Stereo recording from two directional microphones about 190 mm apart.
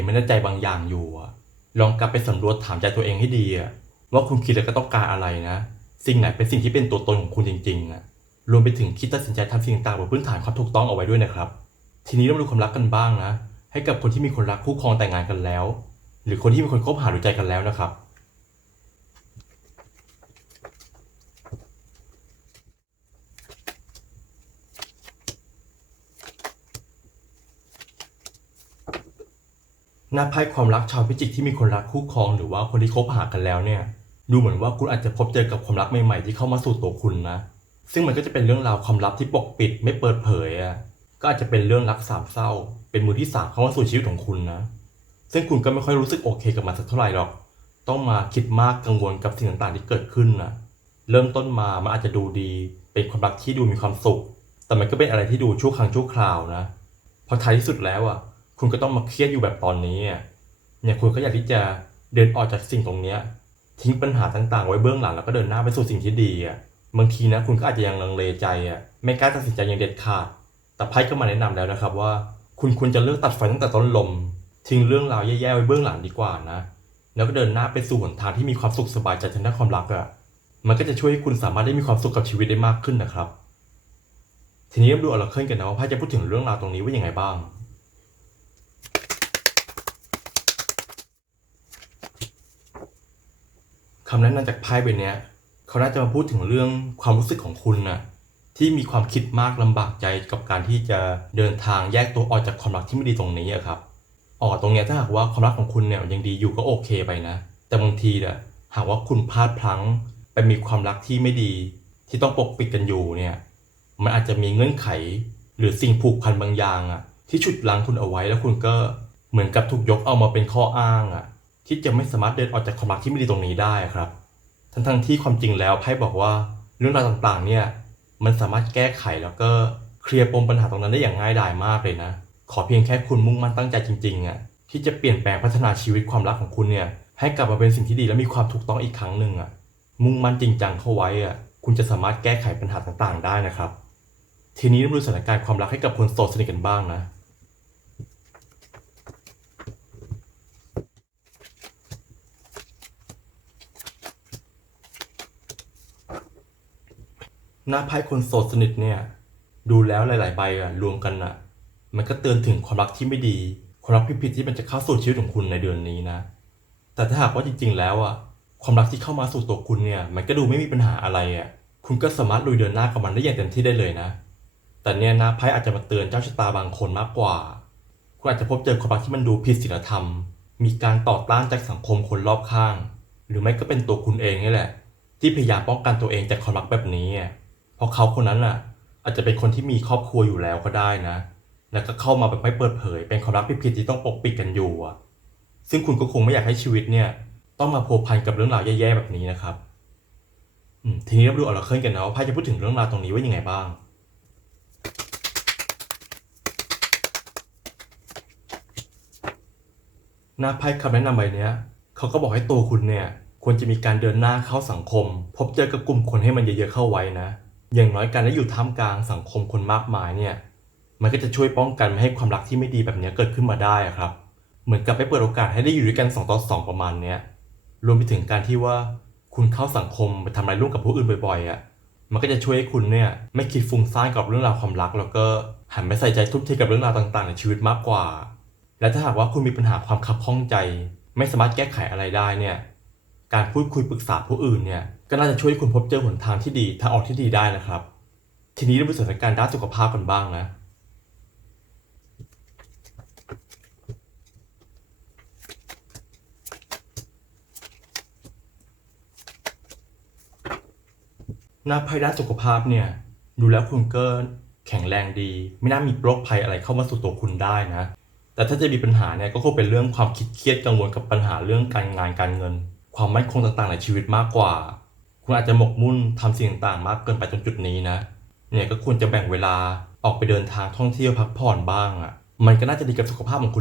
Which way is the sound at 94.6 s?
25° right (ahead or behind).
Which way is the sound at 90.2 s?
15° right (ahead or behind).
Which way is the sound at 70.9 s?
25° right (ahead or behind).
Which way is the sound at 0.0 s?
25° right (ahead or behind).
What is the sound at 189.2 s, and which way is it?
Speech, 25° right (ahead or behind).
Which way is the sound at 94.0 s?
25° right (ahead or behind).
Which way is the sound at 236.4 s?
25° right (ahead or behind).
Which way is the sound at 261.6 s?
25° right (ahead or behind).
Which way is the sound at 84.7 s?
30° right (ahead or behind).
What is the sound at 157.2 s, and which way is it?
Speech, 25° right (ahead or behind).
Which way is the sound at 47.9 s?
25° right (ahead or behind).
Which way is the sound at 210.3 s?
25° right (ahead or behind).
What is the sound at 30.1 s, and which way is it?
Speech, 25° right (ahead or behind).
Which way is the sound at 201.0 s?
25° right (ahead or behind).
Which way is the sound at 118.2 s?
25° right (ahead or behind).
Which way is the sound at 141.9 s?
25° right (ahead or behind).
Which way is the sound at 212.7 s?
25° right (ahead or behind).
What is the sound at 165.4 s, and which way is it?
Speech, 25° right (ahead or behind).